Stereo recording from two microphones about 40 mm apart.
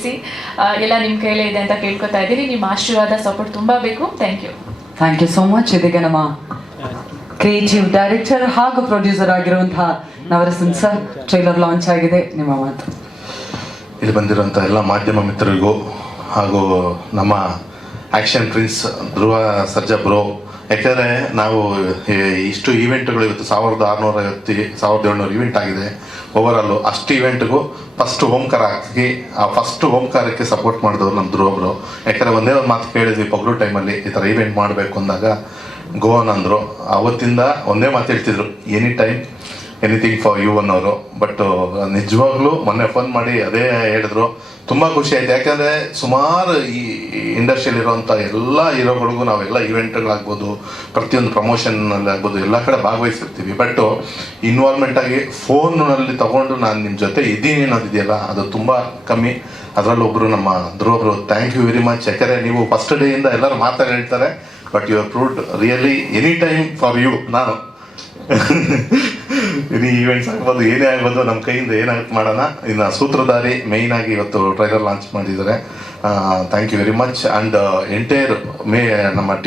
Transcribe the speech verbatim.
ಎಲ್ಲ ನಿಮ್ಮ ಕೈಲೇ ಇದೆ ಅಂತ ಕೇಳ್ಕೊತಾ ಇದ್ದೀನಿ. ನಿಮ್ಮ ಆಶೀರ್ವಾದ ಸಪೋರ್ಟ್ ತುಂಬಾ ಬೇಕು. Thank you thank you so much. ಇದೀಗ ನಮ್ಮ ಕ್ರಿಯೇಟಿವ್ ಡೈರೆಕ್ಟರ್ ಹಾಗೂ ಪ್ರೊಡ್ಯೂಸರ್ ಆಗಿರುವಂತಹ ನವರಸನ್ ಸರ್, ಟ್ರೈಲರ್ ಲಾಂಚ್ ಆಗಿದೆ, ನಿಮ್ಮ ಮಾತು. ಇಲ್ಲಿ ಬಂದಿರುವಂಥ ಎಲ್ಲ ಮಾಧ್ಯಮ ಮಿತ್ರರಿಗೂ ಹಾಗೂ ನಮ್ಮ action prince Dhruva Sarja bro, ಯಾಕೆಂದರೆ ನಾವು ಇಷ್ಟು ಈವೆಂಟ್ಗಳು ಇವತ್ತು ಸಾವಿರದ ಆರುನೂರ ಐವತ್ತು ಸಾವಿರದ ಏಳ್ನೂರು ಈವೆಂಟ್ ಆಗಿದೆ ಓವರಾಲು. ಅಷ್ಟು ಈವೆಂಟ್ಗೂ ಫಸ್ಟ್ ಓಂಕಾರ ಹಾಕಿ ಆ ಫಸ್ಟ್ ಓಂಕಾರಕ್ಕೆ ಸಪೋರ್ಟ್ ಮಾಡಿದವರು ನಮ್ಮ ಧ್ರುವ ಬ್ರೋ. ಯಾಕಂದರೆ ಒಂದೇ ಒಂದು ಮಾತು ಕೇಳಿದ್ವಿ ಪೊಗರು ಟೈಮಲ್ಲಿ ಈ ಥರ ಈವೆಂಟ್ ಮಾಡಬೇಕು ಅಂದಾಗ ಗೋವನ್ ಅಂದರು. ಅವತ್ತಿಂದ ಒಂದೇ ಮಾತು ಹೇಳ್ತಿದ್ರು, any time anything for you ಅನ್ನೋರು. ಬಟ್ ನಿಜವಾಗ್ಲೂ ಮೊನ್ನೆ ಫೋನ್ ಮಾಡಿ ಅದೇ ಹೇಳಿದ್ರು, ತುಂಬ ಖುಷಿ ಆಯಿತು. ಯಾಕೆಂದರೆ ಸುಮಾರು ಈ ಇಂಡಸ್ಟ್ರಿಯಲ್ಲಿರುವಂಥ ಎಲ್ಲ ಹೀರೋಗಳಿಗೂ ನಾವೆಲ್ಲ ಈವೆಂಟ್ಗಳಾಗ್ಬೋದು, ಪ್ರತಿಯೊಂದು ಪ್ರಮೋಷನ್ನಲ್ಲಿ ಆಗ್ಬೋದು, ಎಲ್ಲ ಕಡೆ ಭಾಗವಹಿಸಿರ್ತೀವಿ. ಬಟ್ ಇನ್ವಾಲ್ವ್ಮೆಂಟಾಗಿ ಫೋನ್ನಲ್ಲಿ ತೊಗೊಂಡು ನಾನು ನಿಮ್ಮ ಜೊತೆ ಇದ್ದೀನಿ ಅನ್ನೋದಿದೆಯಲ್ಲ, ಅದು ತುಂಬ ಕಮ್ಮಿ. ಅದರಲ್ಲೊಬ್ಬರು ನಮ್ಮ ಧ್ರುವಬ್ರು, ಥ್ಯಾಂಕ್ ಯು ವೆರಿ ಮಚ್. ಯಾಕಂದರೆ ನೀವು ಫಸ್ಟ್ ಡೇಯಿಂದ ಎಲ್ಲರೂ ಮಾತಾಡಿ ಹೇಳ್ತಾರೆ, but you are proved really any time for you. ನಾನು ಇನ್ನು ಈವೆಂಟ್ಸ್ ಆಗ್ಬೋದು, ಏನೇ ಆಗ್ಬೋದು, ನಮ್ಮ ಕೈಯಿಂದ ಏನಾಗುತ್ತೆ ಮಾಡೋಣ. ಇನ್ನು ಸೂತ್ರಧಾರಿ ಮೇಯ್ನ್ ಆಗಿ ಇವತ್ತು ಟ್ರೈಲರ್ ಲಾಂಚ್ ಮಾಡಿದ್ದಾರೆ. Thank you very much. And entire May ನಮ್ಮ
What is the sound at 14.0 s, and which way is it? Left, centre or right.
A woman's voice, centre.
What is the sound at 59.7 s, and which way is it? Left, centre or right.
A man's voice, centre.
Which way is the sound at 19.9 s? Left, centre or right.
Centre.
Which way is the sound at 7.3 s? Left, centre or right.
Centre.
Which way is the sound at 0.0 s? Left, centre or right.
Centre.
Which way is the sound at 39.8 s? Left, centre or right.
Centre.